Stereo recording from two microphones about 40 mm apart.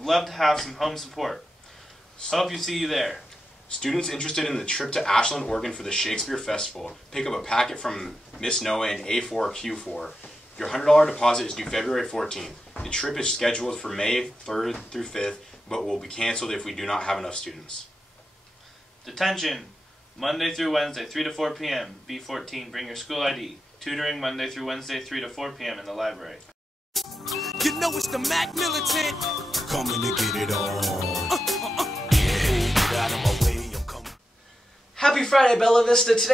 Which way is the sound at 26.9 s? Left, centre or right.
Centre.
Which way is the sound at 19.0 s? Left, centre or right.
Centre.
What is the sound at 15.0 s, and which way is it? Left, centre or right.
Speech, centre.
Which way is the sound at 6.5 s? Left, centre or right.
Centre.